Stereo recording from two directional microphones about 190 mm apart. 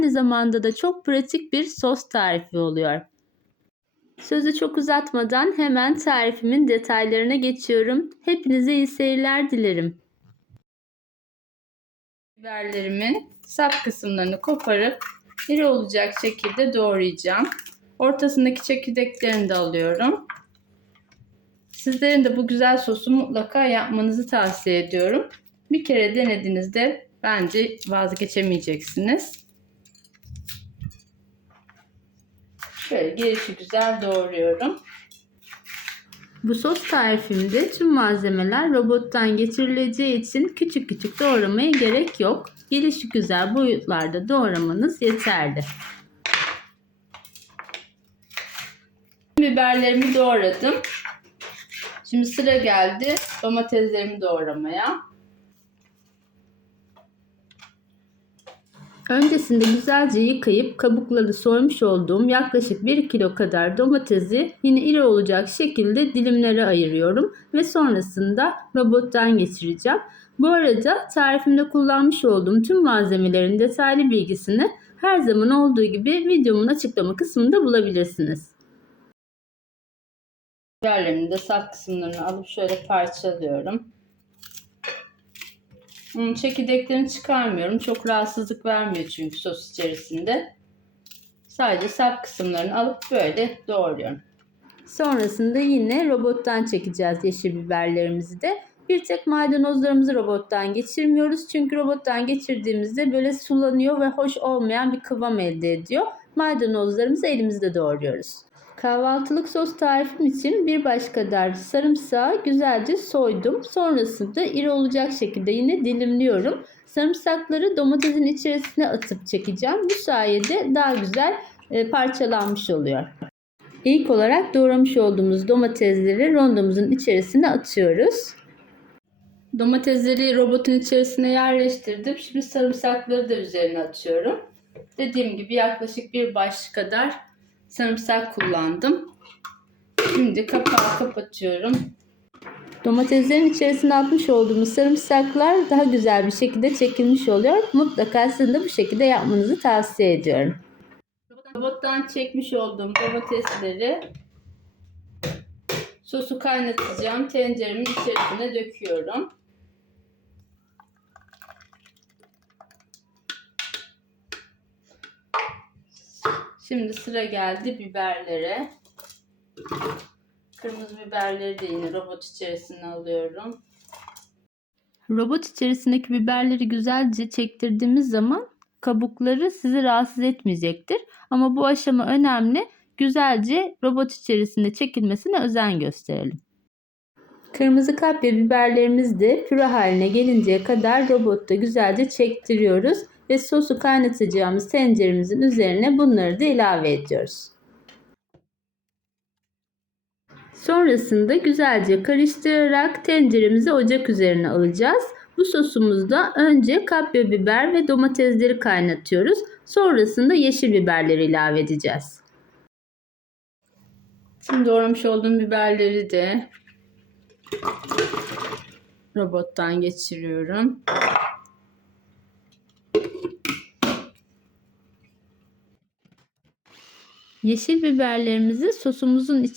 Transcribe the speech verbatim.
Aynı zamanda da çok pratik bir sos tarifi oluyor. Sözü çok uzatmadan hemen tarifimin detaylarına geçiyorum. Hepinize iyi seyirler dilerim. Biberlerimin sap kısımlarını koparıp iri olacak şekilde doğrayacağım. Ortasındaki çekirdeklerini de alıyorum. Sizlerin de bu güzel sosu mutlaka yapmanızı tavsiye ediyorum. Bir kere denediğinizde bence vazgeçemeyeceksiniz. Şöyle gelişi güzel doğruyorum. Bu sos tarifimde tüm malzemeler robottan getirileceği için küçük küçük doğramaya gerek yok. Gelişi güzel boyutlarda doğramanız yeterli. Biberlerimi doğradım. Şimdi sıra geldi domateslerimi doğramaya. Öncesinde güzelce yıkayıp kabukları soymuş olduğum yaklaşık bir kilo kadar domatesi yine iri olacak şekilde dilimlere ayırıyorum ve sonrasında robottan geçireceğim. Bu arada tarifimde kullanmış olduğum tüm malzemelerin detaylı bilgisini her zaman olduğu gibi videomun açıklama kısmında bulabilirsiniz. Biberlerimin de sap kısımlarını alıp şöyle parçalıyorum. Çekirdeklerini çıkarmıyorum. Çok rahatsızlık vermiyor çünkü sos içerisinde. Sadece sap kısımlarını alıp böyle doğruyorum. Sonrasında yine robottan çekeceğiz yeşil biberlerimizi de. Bir tek maydanozlarımızı robottan geçirmiyoruz. Çünkü robottan geçirdiğimizde böyle sulanıyor ve hoş olmayan bir kıvam elde ediyor. Maydanozlarımızı elimizde doğruyoruz. Kahvaltılık sos tarifim için bir baş kadar sarımsağı güzelce soydum. Sonrasında iri olacak şekilde yine dilimliyorum. Sarımsakları domatesin içerisine atıp çekeceğim. Bu sayede daha güzel parçalanmış oluyor. İlk olarak doğramış olduğumuz domatesleri rondomuzun içerisine atıyoruz. Domatesleri robotun içerisine yerleştirdim. Şimdi sarımsakları da üzerine atıyorum. Dediğim gibi yaklaşık bir baş kadar sarımsak kullandım. Şimdi kapağı kapatıyorum. Domateslerin içerisine atmış olduğumuz sarımsaklar daha güzel bir şekilde çekilmiş oluyor. Mutlaka sizin de bu şekilde yapmanızı tavsiye ediyorum. Robottan çekmiş olduğum domatesleri sosu kaynatacağım tenceremin içerisine döküyorum. Şimdi sıra geldi biberlere. Kırmızı biberleri de yine robot içerisine alıyorum. Robot içerisindeki biberleri güzelce çektirdiğimiz zaman kabukları sizi rahatsız etmeyecektir. Ama bu aşama önemli. Güzelce robot içerisinde çekilmesine özen gösterelim. Kırmızı kapya biberlerimizi de püre haline gelinceye kadar robotta güzelce çektiriyoruz. Ve sosu kaynatacağımız tenceremizin üzerine bunları da ilave ediyoruz. Sonrasında güzelce karıştırarak tenceremizi ocak üzerine alacağız. Bu sosumuzda önce kapya biber ve domatesleri kaynatıyoruz. Sonrasında yeşil biberleri ilave edeceğiz. Şimdi doğramış olduğum biberleri de robottan geçiriyorum. Yeşil biberlerimizi sosumuzun içine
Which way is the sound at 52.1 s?
45° right (ahead or behind).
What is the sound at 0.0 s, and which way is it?
A woman's voice, 15° left (ahead or behind).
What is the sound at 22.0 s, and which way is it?
Speech, 50° right (ahead or behind).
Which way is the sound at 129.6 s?
55° right (ahead or behind).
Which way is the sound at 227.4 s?
5° left (ahead or behind).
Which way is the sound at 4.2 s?
10° left (ahead or behind).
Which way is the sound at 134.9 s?
40° right (ahead or behind).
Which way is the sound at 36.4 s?
10° left (ahead or behind).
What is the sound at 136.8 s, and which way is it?
A woman's voice, 55° right (ahead or behind).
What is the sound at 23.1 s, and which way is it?
Speech, 45° right (ahead or behind).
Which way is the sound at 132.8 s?
45° right (ahead or behind).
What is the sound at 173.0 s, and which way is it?
Speech, 25° right (ahead or behind).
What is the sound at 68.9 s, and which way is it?
A woman's voice, 10° left (ahead or behind).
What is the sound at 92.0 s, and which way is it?
Speech, 40° right (ahead or behind).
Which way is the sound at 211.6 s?
5° right (ahead or behind).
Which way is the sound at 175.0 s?
10° left (ahead or behind).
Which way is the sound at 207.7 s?
5° right (ahead or behind).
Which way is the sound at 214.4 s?
45° right (ahead or behind).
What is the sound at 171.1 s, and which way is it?
Speech, 20° right (ahead or behind).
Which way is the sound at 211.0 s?
20° left (ahead or behind).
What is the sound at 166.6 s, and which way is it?
Speech, 45° right (ahead or behind).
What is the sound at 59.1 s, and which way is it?
Speech, 15° left (ahead or behind).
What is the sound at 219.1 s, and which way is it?
Speech, 65° right (ahead or behind).